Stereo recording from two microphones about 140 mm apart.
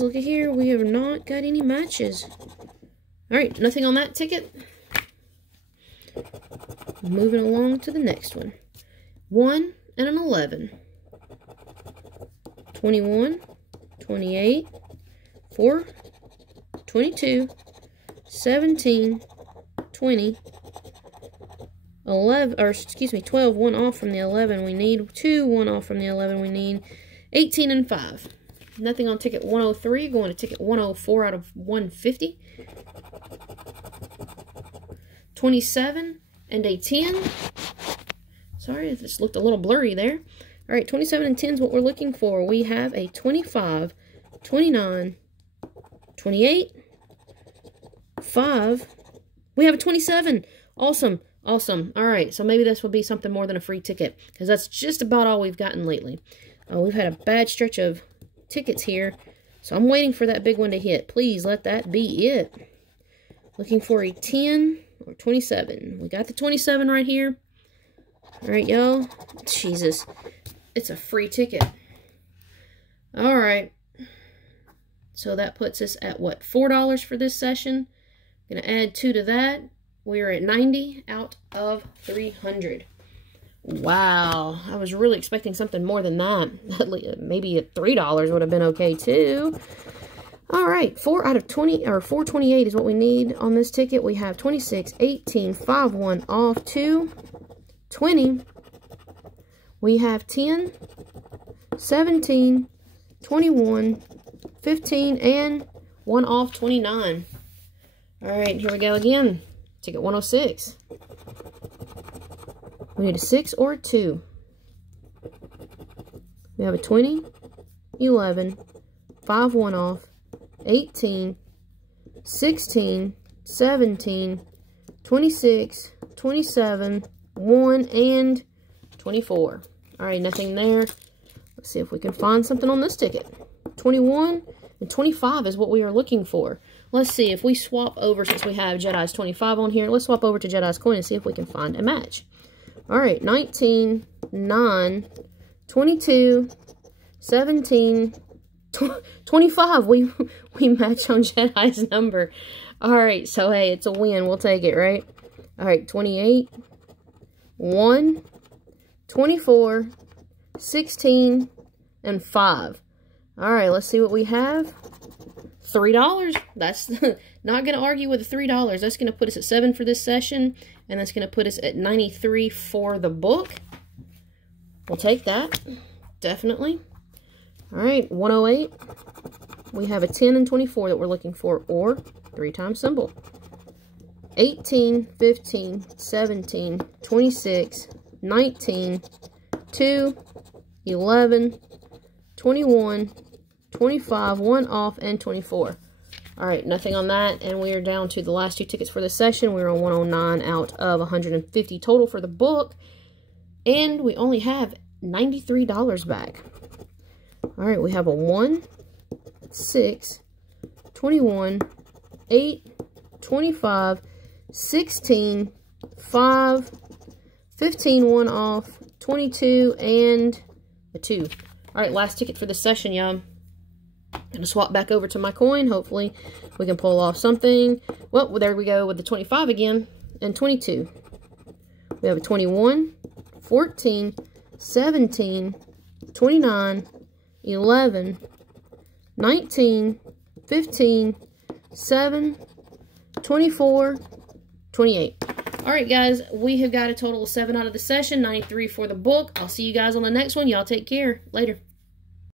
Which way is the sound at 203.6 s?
40° right (ahead or behind).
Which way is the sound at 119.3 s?
20° right (ahead or behind).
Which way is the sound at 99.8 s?
25° right (ahead or behind).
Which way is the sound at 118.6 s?
30° left (ahead or behind).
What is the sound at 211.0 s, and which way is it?
Speech, 15° right (ahead or behind).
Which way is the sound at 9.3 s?
70° right (ahead or behind).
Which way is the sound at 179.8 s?
25° right (ahead or behind).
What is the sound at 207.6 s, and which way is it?
Speech, 25° right (ahead or behind).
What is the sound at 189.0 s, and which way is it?
Scratch, 25° left (ahead or behind).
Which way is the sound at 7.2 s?
90° right.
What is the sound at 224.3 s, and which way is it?
Speech, 50° right (ahead or behind).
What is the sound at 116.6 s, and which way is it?
Speech, 25° right (ahead or behind).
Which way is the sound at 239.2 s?
25° right (ahead or behind).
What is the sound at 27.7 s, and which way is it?
Speech, 80° right.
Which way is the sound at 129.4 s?
30° right (ahead or behind).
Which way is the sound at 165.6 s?
40° right (ahead or behind).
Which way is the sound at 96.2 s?
20° right (ahead or behind).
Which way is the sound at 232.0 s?
25° right (ahead or behind).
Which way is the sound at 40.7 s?
90° right.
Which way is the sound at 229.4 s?
40° right (ahead or behind).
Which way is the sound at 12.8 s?
90° right.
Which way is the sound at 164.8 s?
30° left (ahead or behind).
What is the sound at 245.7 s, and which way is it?
Speech, 65° right (ahead or behind).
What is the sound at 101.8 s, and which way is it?
A woman's voice, 20° right (ahead or behind).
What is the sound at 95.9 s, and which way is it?
Speech, 5° right (ahead or behind).